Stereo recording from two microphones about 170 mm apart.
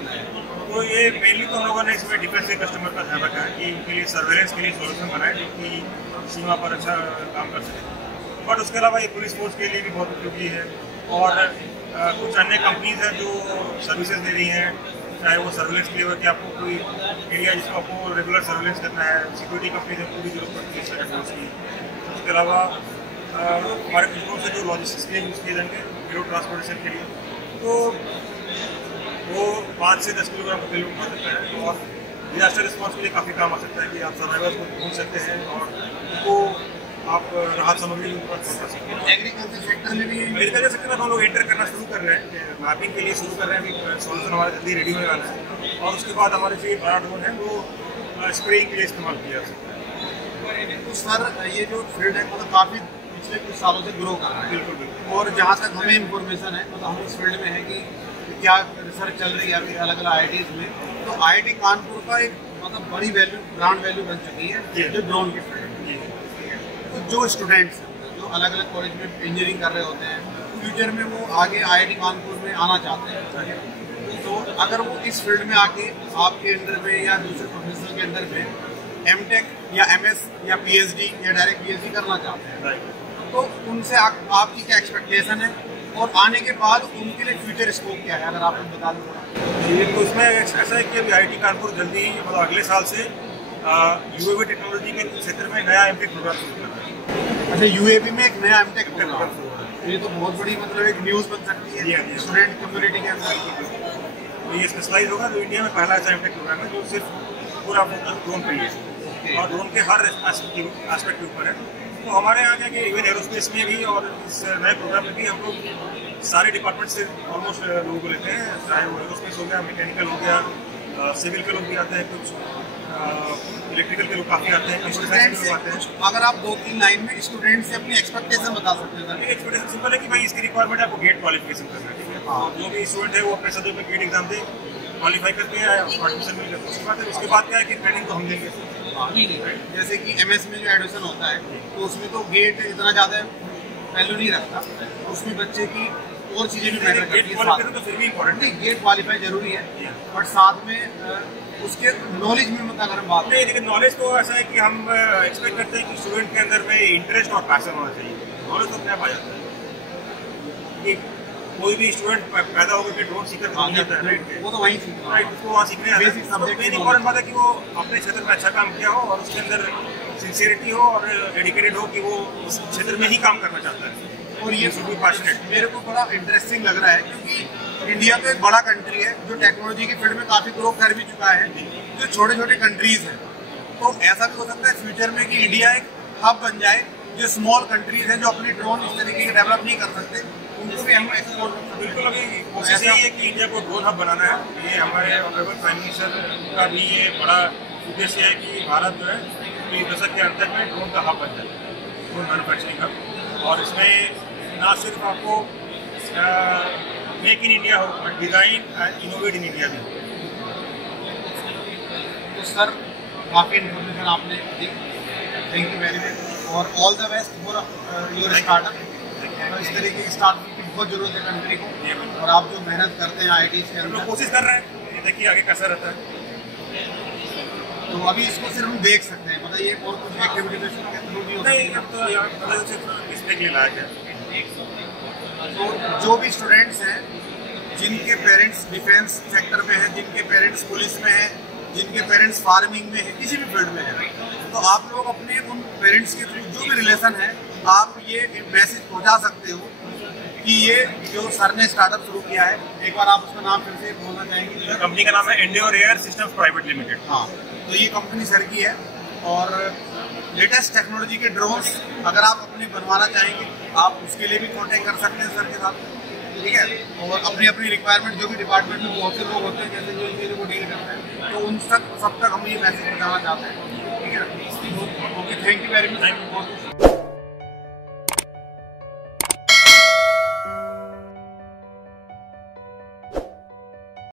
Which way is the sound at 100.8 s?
10° left (ahead or behind).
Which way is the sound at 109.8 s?
25° right (ahead or behind).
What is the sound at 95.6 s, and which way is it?
A man's voice, 15° right (ahead or behind).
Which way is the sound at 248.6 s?
10° left (ahead or behind).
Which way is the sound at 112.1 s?
25° right (ahead or behind).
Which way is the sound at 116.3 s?
25° right (ahead or behind).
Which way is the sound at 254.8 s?
5° right (ahead or behind).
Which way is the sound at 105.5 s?
20° right (ahead or behind).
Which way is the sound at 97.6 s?
15° left (ahead or behind).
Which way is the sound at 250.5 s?
10° left (ahead or behind).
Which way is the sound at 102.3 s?
15° left (ahead or behind).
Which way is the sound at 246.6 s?
10° left (ahead or behind).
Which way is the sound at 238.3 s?
15° left (ahead or behind).